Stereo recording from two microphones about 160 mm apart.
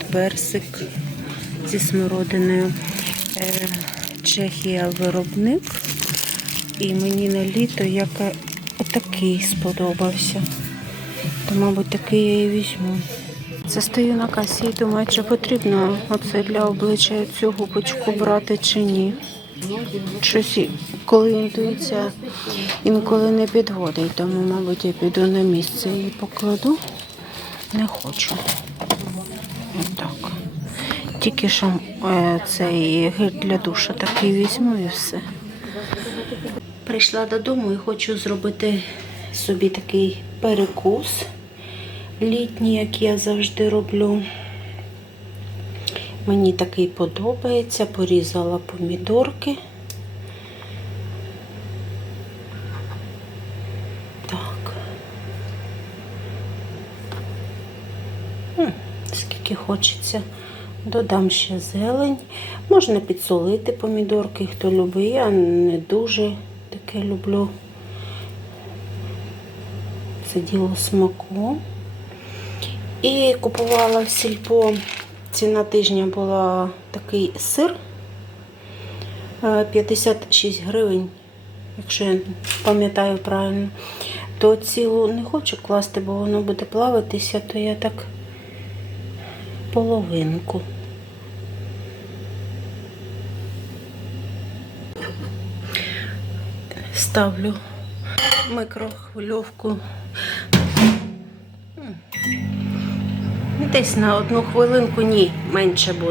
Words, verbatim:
персик зі смородиною. Чехія виробник. І мені на літо як отакий сподобався. То, мабуть, такий я і візьму. Це стою на касі і думаю, чи потрібно оце для обличчя цю губочку брати чи ні. Щось, коли інтуїція інколи не підводить, тому, мабуть, я піду на місце і покладу. Не хочу. Отак. Тільки що е, цей гель для душу такий візьму і все. Прийшла додому і хочу зробити собі такий перекус літній, як я завжди роблю. Мені такий подобається. Порізала помідорки. Так. М, скільки хочеться. Додам ще зелень. Можна підсолити помідорки, хто любить. Я не дуже таке люблю. Це діло смаку. І купувала в сільпо, ціна тижня була такий сир, п'ятдесят шість гривень, якщо я пам'ятаю правильно. То цілу не хочу класти, бо воно буде плаватися, то я так половинку. Ставлю микрохвильовку десь на одну хвилинку, ні, менше буде.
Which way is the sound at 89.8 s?
15° left (ahead or behind).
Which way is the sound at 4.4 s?
Centre (ahead or behind).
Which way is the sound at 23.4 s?
15° left (ahead or behind).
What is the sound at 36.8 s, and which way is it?
Speech, 5° left (ahead or behind).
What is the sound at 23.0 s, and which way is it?
Speech, 5° right (ahead or behind).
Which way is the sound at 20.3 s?
15° left (ahead or behind).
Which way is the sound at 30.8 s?
15° left (ahead or behind).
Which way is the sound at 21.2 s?
25° left (ahead or behind).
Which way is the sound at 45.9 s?
10° left (ahead or behind).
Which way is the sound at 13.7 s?
15° left (ahead or behind).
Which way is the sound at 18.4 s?
10° left (ahead or behind).